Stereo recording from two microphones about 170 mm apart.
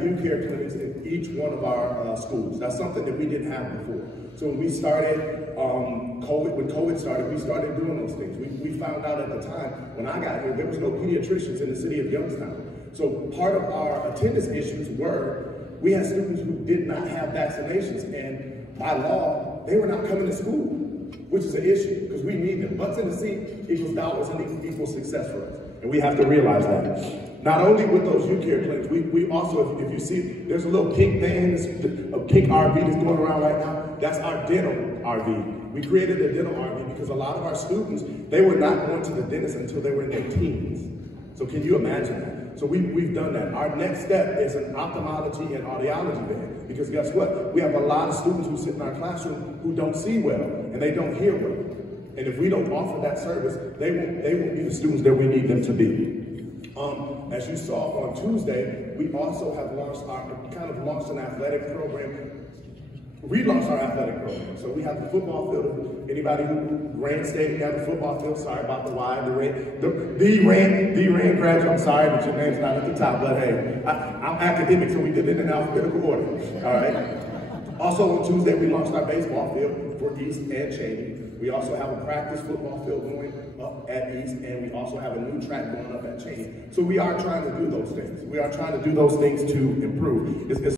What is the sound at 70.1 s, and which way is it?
A man's voice, 35° right (ahead or behind).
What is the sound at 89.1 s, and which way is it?
A man's voice, 35° right (ahead or behind).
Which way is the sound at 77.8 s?
35° right (ahead or behind).